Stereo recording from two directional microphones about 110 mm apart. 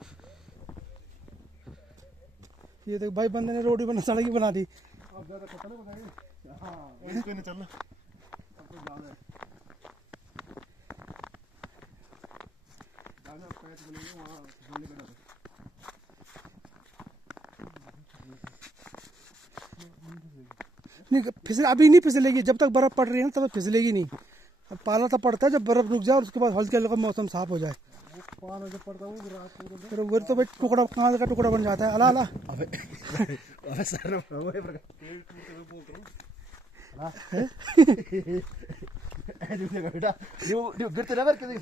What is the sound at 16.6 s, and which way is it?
Walk, centre (ahead or behind).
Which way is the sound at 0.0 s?
5° right (ahead or behind).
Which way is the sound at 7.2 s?
90° right.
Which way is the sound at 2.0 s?
30° right (ahead or behind).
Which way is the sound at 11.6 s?
Centre (ahead or behind).